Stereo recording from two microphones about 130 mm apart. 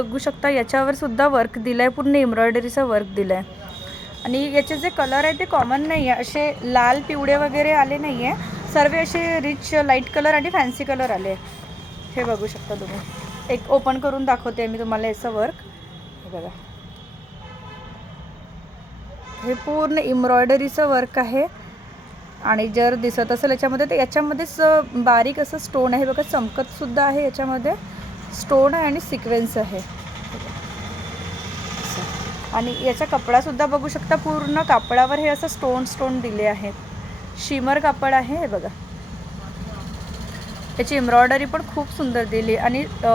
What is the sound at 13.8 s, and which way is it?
Speech, centre (ahead or behind).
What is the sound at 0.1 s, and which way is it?
Speech, 5° left (ahead or behind).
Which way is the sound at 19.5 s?
20° right (ahead or behind).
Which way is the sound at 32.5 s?
10° right (ahead or behind).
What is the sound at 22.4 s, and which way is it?
A woman's voice, 25° right (ahead or behind).